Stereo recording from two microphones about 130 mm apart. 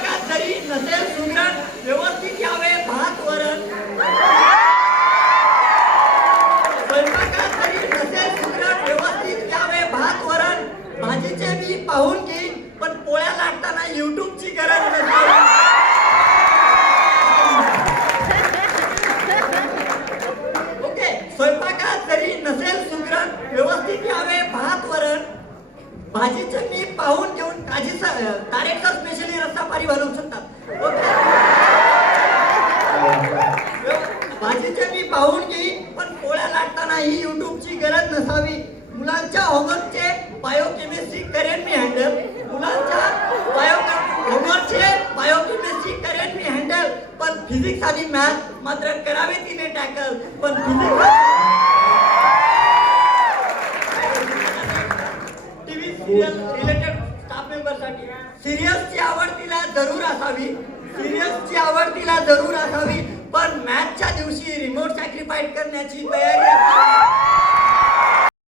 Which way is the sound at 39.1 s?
15° left (ahead or behind).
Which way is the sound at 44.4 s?
15° left (ahead or behind).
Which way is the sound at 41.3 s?
15° left (ahead or behind).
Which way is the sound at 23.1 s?
15° left (ahead or behind).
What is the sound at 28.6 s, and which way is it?
A woman's voice, 15° left (ahead or behind).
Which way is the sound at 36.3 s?
15° left (ahead or behind).